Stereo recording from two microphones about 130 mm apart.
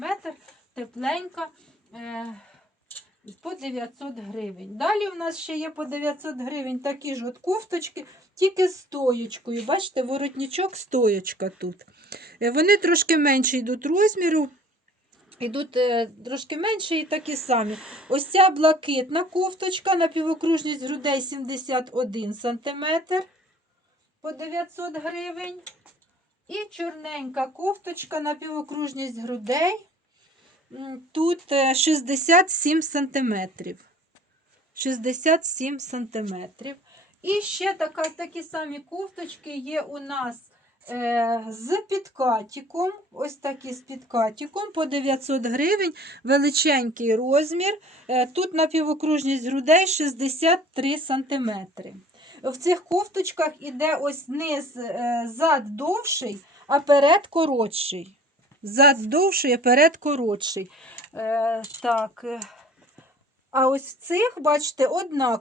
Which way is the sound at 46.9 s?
85° right.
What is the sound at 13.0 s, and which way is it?
Speech, 90° right.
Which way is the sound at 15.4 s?
45° right (ahead or behind).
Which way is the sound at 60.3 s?
35° right (ahead or behind).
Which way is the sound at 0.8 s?
5° left (ahead or behind).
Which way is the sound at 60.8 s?
15° left (ahead or behind).